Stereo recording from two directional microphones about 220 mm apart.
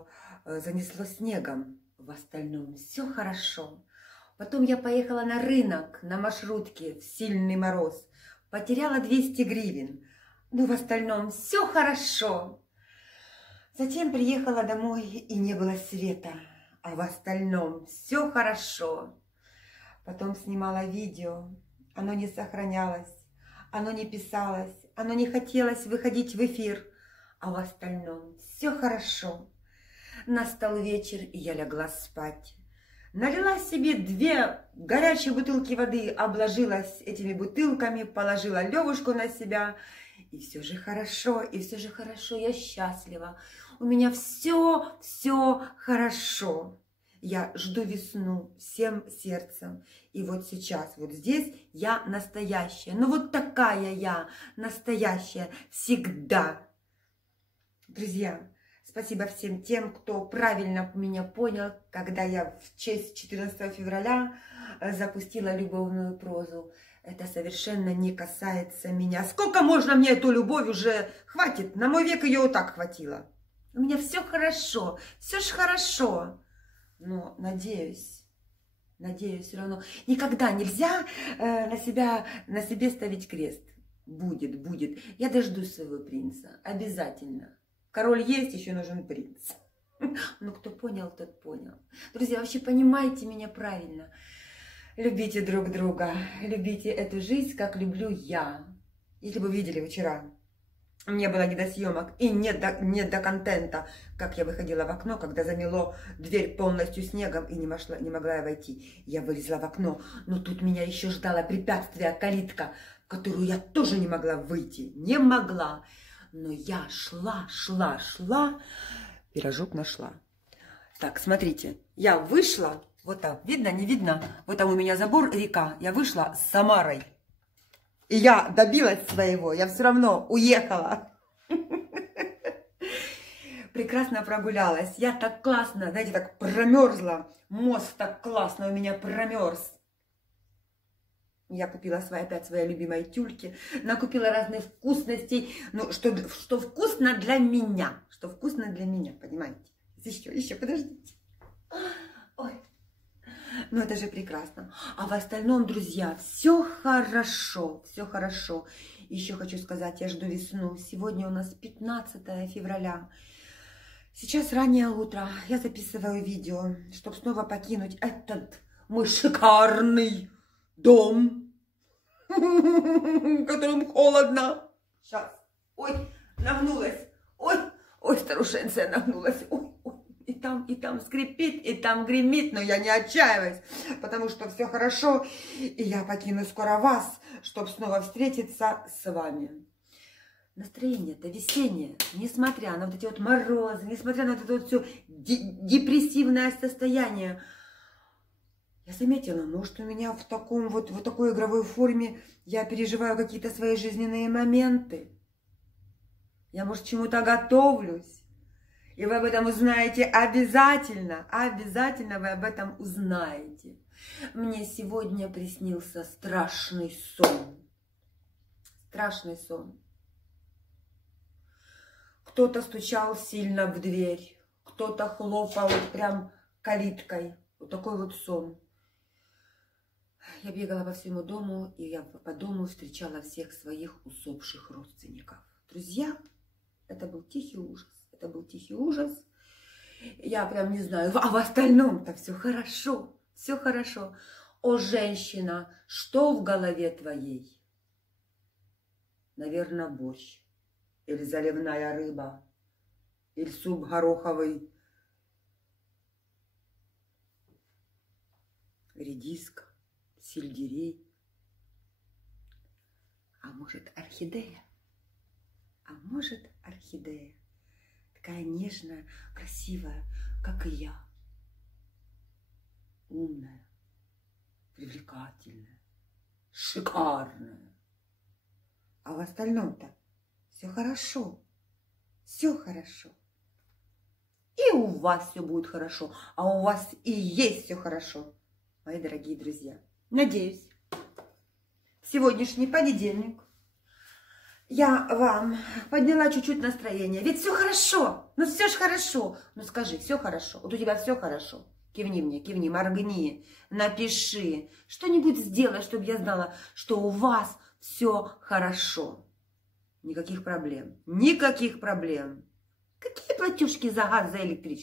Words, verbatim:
занесло снегом. В остальном все хорошо. Потом я поехала на рынок на маршрутке в сильный мороз. Потеряла двести гривен. Но в остальном все хорошо. Затем приехала домой и не было света. А в остальном все хорошо. Потом снимала видео. Оно не сохранялось. Оно не писалось. Оно не хотелось выходить в эфир. А в остальном все хорошо. Настал вечер, и я легла спать. Налила себе две горячие бутылки воды, обложилась этими бутылками, положила Левушку на себя. И все же хорошо, и все же хорошо, я счастлива. У меня все, все хорошо. Я жду весну всем сердцем. И вот сейчас, вот здесь я настоящая. Ну вот такая я, настоящая, всегда. Друзья, спасибо всем тем, кто правильно меня понял, когда я в честь четырнадцатого февраля запустила любовную прозу. Это совершенно не касается меня. Сколько можно мне эту любовь уже? Хватит, на мой век ее вот так хватило. У меня все хорошо, все ж хорошо. Но надеюсь, надеюсь все равно. Никогда нельзя э, на себя, на себе ставить крест. Будет, будет. Я дождусь своего принца, обязательно. Король есть, еще нужен принц. Но кто понял, тот понял. Друзья, вообще понимаете меня правильно. Любите друг друга, любите эту жизнь, как люблю я. Если бы вы видели вчера, не было ни до съемок и нет до, нет до контента, как я выходила в окно, когда замело дверь полностью снегом и не, могла, не могла я войти. Я вылезла в окно, но тут меня еще ждало препятствие, калитка, в которую я тоже не могла выйти. Не могла. Но я шла, шла, шла, пирожок нашла. Так, смотрите, я вышла, вот там, видно, не видно? Вот там у меня забор, река. Я вышла с Самарой. И я добилась своего, я все равно уехала. Прекрасно прогулялась. Я так классно, знаете, так промерзла. Мост так классно у меня промерз. Я купила свои, опять свои любимые тюльки, накупила разных вкусностей, ну, что, что вкусно для меня, что вкусно для меня, понимаете? Еще, еще, подождите. Ой, ну это же прекрасно. А в остальном, друзья, все хорошо, все хорошо. Еще хочу сказать, я жду весну. Сегодня у нас пятнадцатое февраля. Сейчас раннее утро, я записываю видео, чтобы снова покинуть этот мой шикарный дом. которым холодно. Сейчас. Ой, нагнулась. Ой, ой, старушенция нагнулась. Ой, ой. И там, и там скрипит, и там гремит, но я не отчаиваюсь, потому что все хорошо, и я покину скоро вас, чтобы снова встретиться с вами. Настроение-то весеннее, несмотря на вот эти вот морозы, несмотря на вот это вот все депрессивное состояние. Я заметила, может, у меня в таком вот, в такой игровой форме я переживаю какие-то свои жизненные моменты. Я, может, чему-то готовлюсь. И вы об этом узнаете обязательно, обязательно вы об этом узнаете. Мне сегодня приснился страшный сон. Страшный сон. Кто-то стучал сильно в дверь, кто-то хлопал прям калиткой. Вот такой вот сон. Я бегала по всему дому, и я по дому встречала всех своих усопших родственников. Друзья, это был тихий ужас. Это был тихий ужас. Я прям не знаю, а в остальном-то все хорошо, все хорошо. О, женщина, что в голове твоей? Наверное, борщ. Или заливная рыба. Или суп гороховый. Редиска, сельдерей. А может, орхидея? А может, орхидея? Такая нежная, красивая, как и я. Умная, привлекательная, шикарная. А в остальном-то все хорошо, все хорошо. И у вас все будет хорошо, а у вас и есть все хорошо, мои дорогие друзья. Надеюсь, в сегодняшний понедельник я вам подняла чуть-чуть настроение. Ведь все хорошо. Ну все ж хорошо. Ну скажи, все хорошо. Вот у тебя все хорошо. Кивни мне, кивни, моргни, напиши. Что-нибудь сделай, чтобы я знала, что у вас все хорошо. Никаких проблем. Никаких проблем. Какие платежки за газ, за электричество?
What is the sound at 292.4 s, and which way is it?
A woman's voice, centre (ahead or behind).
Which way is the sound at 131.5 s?
10° right (ahead or behind).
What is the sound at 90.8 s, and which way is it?
Speech, centre (ahead or behind).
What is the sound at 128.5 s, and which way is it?
Speech, 10° right (ahead or behind).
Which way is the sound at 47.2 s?
Centre (ahead or behind).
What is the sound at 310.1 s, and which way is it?
A woman's voice, centre (ahead or behind).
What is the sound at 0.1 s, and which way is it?
Speech, centre (ahead or behind).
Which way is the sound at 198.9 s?
Centre (ahead or behind).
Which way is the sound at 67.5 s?
Centre (ahead or behind).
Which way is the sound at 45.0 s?
Centre (ahead or behind).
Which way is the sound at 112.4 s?
Centre (ahead or behind).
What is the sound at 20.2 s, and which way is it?
Speech, centre (ahead or behind).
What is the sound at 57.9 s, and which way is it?
Speech, centre (ahead or behind).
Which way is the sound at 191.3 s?
Centre (ahead or behind).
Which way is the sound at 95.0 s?
Centre (ahead or behind).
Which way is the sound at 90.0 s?
Centre (ahead or behind).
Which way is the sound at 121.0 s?
45° left (ahead or behind).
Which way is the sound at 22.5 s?
Centre (ahead or behind).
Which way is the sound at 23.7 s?
Centre (ahead or behind).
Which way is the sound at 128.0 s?
Centre (ahead or behind).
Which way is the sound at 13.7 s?
5° left (ahead or behind).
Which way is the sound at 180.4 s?
Centre (ahead or behind).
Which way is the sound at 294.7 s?
Centre (ahead or behind).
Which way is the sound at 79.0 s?
5° right (ahead or behind).